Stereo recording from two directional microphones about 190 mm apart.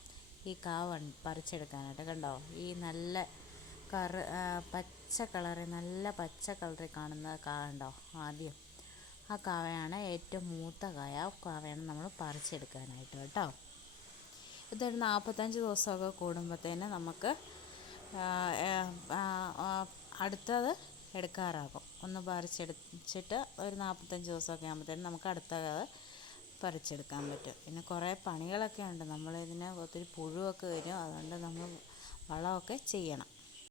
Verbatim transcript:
ഈ കാ പറിച്ചെടുക്കാനായിട്ട്. കണ്ടോ, ഈ നല്ല കറ പച്ച കളറ്, നല്ല പച്ച കളറിൽ കാണുന്ന കാ കണ്ടോ, ആദ്യം ആ കാവയാണ് ഏറ്റവും മൂത്ത കായ. ആ കാവയാണ് നമ്മൾ പറിച്ചെടുക്കാനായിട്ട് കേട്ടോ. ഇതൊരു നാൽപ്പത്തഞ്ച് ദിവസമൊക്കെ കൂടുമ്പോഴത്തേന് നമുക്ക് അടുത്തത് എടുക്കാറാകും. ഒന്ന് പറിച്ചെടുത്തിട്ട് ഒരു നാൽപ്പത്തഞ്ച് ദിവസമൊക്കെ ആകുമ്പോഴത്തേനും നമുക്ക് അടുത്തത് പറിച്ചെടുക്കാൻ പറ്റും. പിന്നെ കുറേ പണികളൊക്കെ ഉണ്ട്. നമ്മളിതിന് ഒത്തിരി പുഴുവൊക്കെ വരും, അതുകൊണ്ട് നമ്മൾ വളമൊക്കെ ചെയ്യണം.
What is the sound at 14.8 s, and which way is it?
Speech, 25° left (ahead or behind).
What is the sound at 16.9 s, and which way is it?
Speech, 25° left (ahead or behind).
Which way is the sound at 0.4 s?
25° left (ahead or behind).